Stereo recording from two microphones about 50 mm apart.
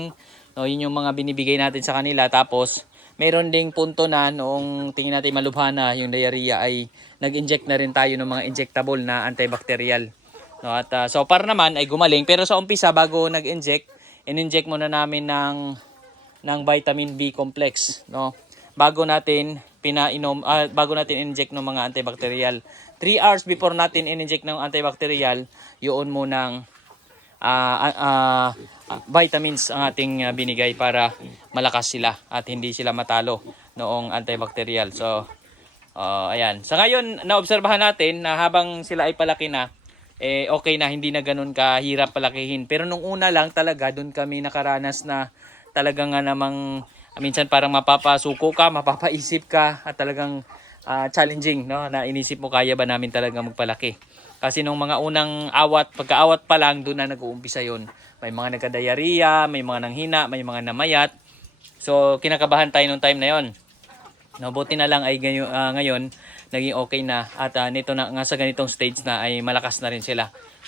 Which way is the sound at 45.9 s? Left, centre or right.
Right.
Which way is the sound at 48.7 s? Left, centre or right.
Right.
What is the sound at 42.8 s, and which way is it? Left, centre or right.
Speech, right.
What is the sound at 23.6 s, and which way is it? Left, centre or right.
A man's voice, right.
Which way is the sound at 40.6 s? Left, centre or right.
Centre.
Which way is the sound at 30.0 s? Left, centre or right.
Right.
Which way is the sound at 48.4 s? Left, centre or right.
Right.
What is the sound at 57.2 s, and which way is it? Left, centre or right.
Speech, right.